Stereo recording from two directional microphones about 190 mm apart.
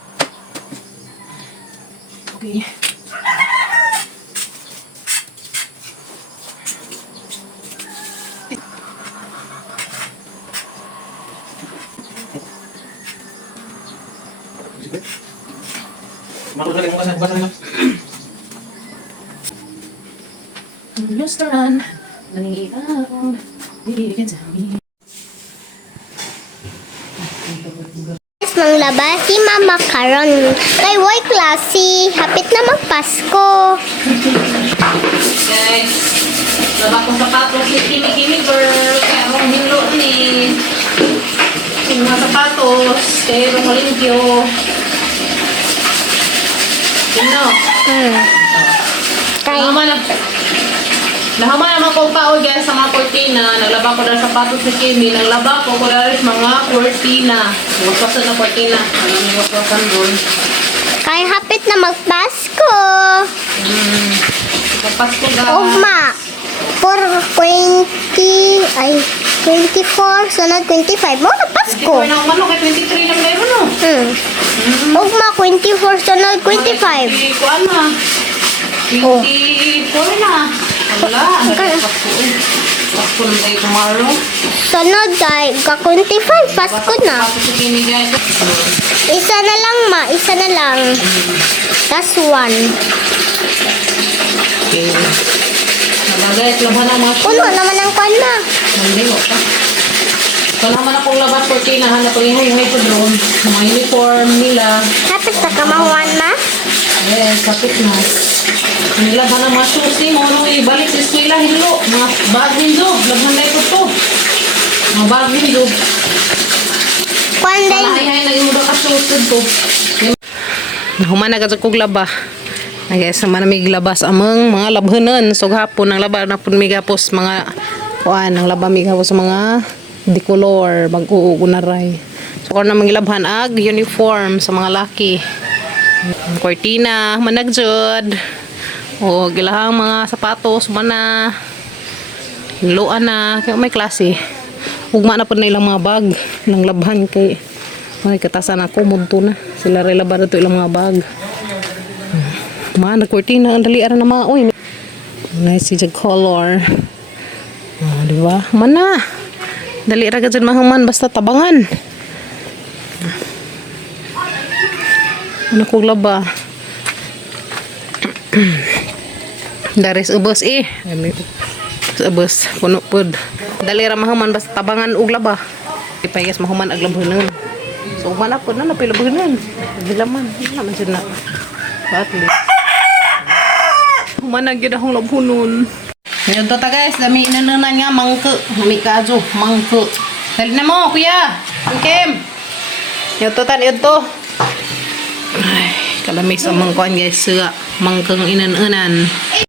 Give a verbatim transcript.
Okay. Matutuloy mo kasi, basa nyo. I'm used to run, nangiilang, bibigyan sa amin. Nang labas si Mama Karon. Kay Woy klase, hapit na magpasko. Okay. Labas kong sapatos si Kimi-Kimi girl. Kaya akong hinlo ni. Yung mga sapatos, kaya yung malimpyo. Sino? Hmm. Kaya naman na. Nahaman naman ko pa o guys sa mga kortina. Naglaba ko dahil sapatos si Kimi. Naglaba ko ko dahil mga kortina. Waswasan na kortina. Alam niyo waswasan doon. Kaya hapit na magpasko. Hmm. Magpasko guys. Oh ma. For twenty, ay, twenty-four, sunod twenty-five. Mo na Pasko. twenty-four na umano, kaya twenty-three na meron no? Hmm. Hmm. Oh ma, twenty-four, sunod twenty-five. Kuan ma. twenty-four na. Wala, Pasko eh. Pasko na tayo tomorrow. Sunod tayo, ka-twenty-five, Pasko na. Isa na lang ma, isa na lang. That's one. Okay. Nabagay, laban ang mga puno naman ang kwan na. Hindi mo pa. Ito naman akong labas for tinahan na pag-ihay-hay ko doon. Mga uniform nila. Hapit na kamahuan ma? Yes, hapit na. Nilaban ang mga shoes ni mo. Nung ibalik sa eskwela, hilo. Mga bag nindo. Laban na ito to. Mga bag nindo. Kwan din? Palahay-hay na yung ka shoes dito. Nahuman na ka kong laba. Ay guys, naman may labas amang mga labhanan. So hapon ang laba na pun migapos mga kuan ang laba migapos mga decolor mag-uugunaray. So karon na mangilabhan ag uniform sa mga laki. Cortina managjud. O gilahang mga sapatos mana. Luan na kay may klase. Ugma na pud na ilang mga bag nang labhan kay may katasan ako mudto na. Sila ray laban to ilang mga bag. Mga nagkortina ang dali ara na mga uy. Nice yung color. Oh, diba? Mana? Dali ra gad mahuman basta tabangan. Ano kong laba? Daris ubos eh. Ubos. Puno pod. Dali ra mahuman basta tabangan og laba. Ipay guys mahuman ag labhanan. So mana pod na napilabhanan. Dilaman. Naman sud na. At least. Humanag yun akong labhunon. Ngayon to ta guys, dami inanunan nga mangke. Nami kajo, mangke. Dali na mo, kuya. Kim. Ngayon to ta, ngayon to. Ay, kalamis ang mangkuan guys. Mangkeng inanunan.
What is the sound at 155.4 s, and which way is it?
Speech, 40° left (ahead or behind).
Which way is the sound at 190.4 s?
5° right (ahead or behind).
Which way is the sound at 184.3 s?
10° right (ahead or behind).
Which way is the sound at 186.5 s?
15° right (ahead or behind).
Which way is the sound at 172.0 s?
Centre (ahead or behind).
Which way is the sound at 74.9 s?
10° left (ahead or behind).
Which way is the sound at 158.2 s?
30° left (ahead or behind).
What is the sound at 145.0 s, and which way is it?
A man's voice, 30° left (ahead or behind).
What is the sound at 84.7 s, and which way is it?
Speech, 5° left (ahead or behind).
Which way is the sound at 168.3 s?
20° left (ahead or behind).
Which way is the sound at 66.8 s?
15° left (ahead or behind).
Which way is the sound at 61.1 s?
Centre (ahead or behind).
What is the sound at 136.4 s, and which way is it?
Speech, 5° left (ahead or behind).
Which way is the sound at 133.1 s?
5° left (ahead or behind).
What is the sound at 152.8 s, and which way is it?
Speech, 55° left (ahead or behind).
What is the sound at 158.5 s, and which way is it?
A man's voice, 20° left (ahead or behind).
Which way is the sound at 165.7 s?
20° left (ahead or behind).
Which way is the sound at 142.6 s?
5° right (ahead or behind).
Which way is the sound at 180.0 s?
5° right (ahead or behind).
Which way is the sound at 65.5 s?
10° left (ahead or behind).